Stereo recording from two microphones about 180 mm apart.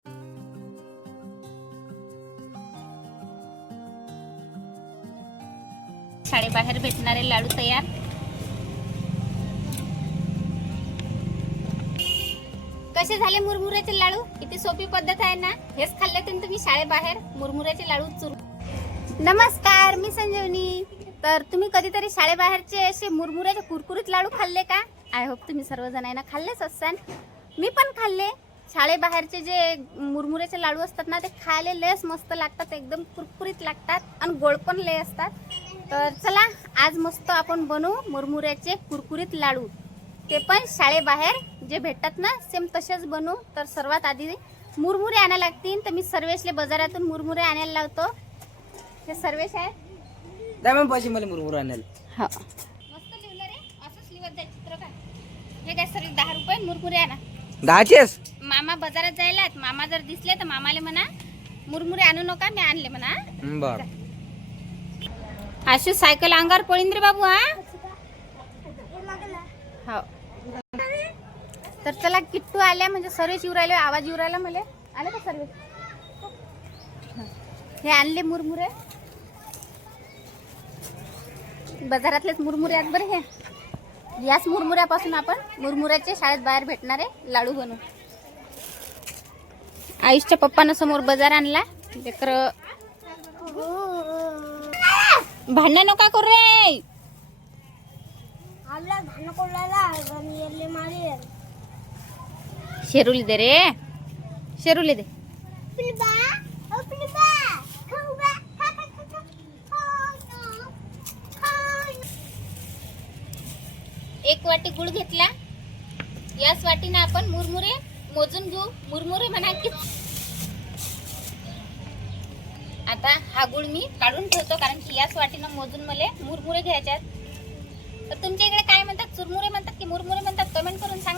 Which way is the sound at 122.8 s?
20° left (ahead or behind).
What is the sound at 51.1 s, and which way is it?
A man's voice, 40° left (ahead or behind).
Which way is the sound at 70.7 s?
75° right (ahead or behind).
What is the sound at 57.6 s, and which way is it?
A woman's voice, 5° left (ahead or behind).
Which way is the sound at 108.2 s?
Centre (ahead or behind).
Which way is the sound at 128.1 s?
15° left (ahead or behind).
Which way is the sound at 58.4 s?
15° left (ahead or behind).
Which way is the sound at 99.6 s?
15° left (ahead or behind).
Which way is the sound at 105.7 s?
35° right (ahead or behind).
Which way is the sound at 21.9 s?
10° left (ahead or behind).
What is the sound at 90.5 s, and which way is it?
A woman's voice, 5° right (ahead or behind).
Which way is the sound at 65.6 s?
Centre (ahead or behind).